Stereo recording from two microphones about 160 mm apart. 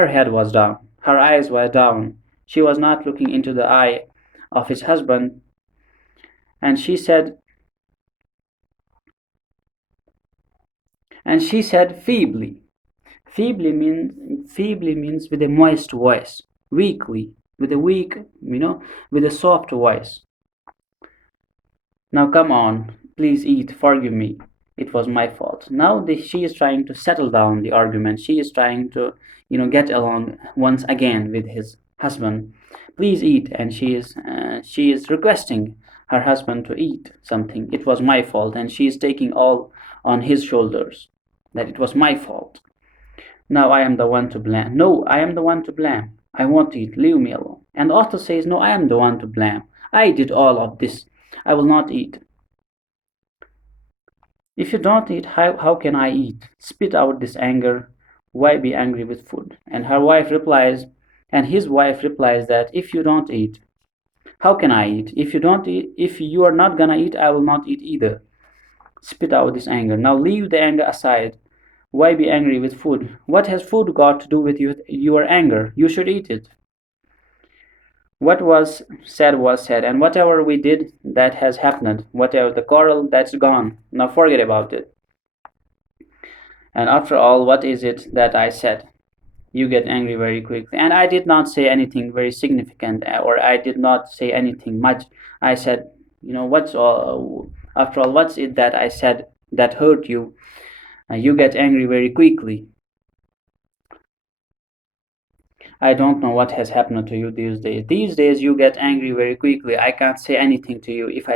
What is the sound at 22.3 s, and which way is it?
Speech, 55° right (ahead or behind).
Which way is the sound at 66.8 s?
55° right (ahead or behind).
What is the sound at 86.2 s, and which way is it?
Speech, 55° right (ahead or behind).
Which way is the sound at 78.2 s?
50° right (ahead or behind).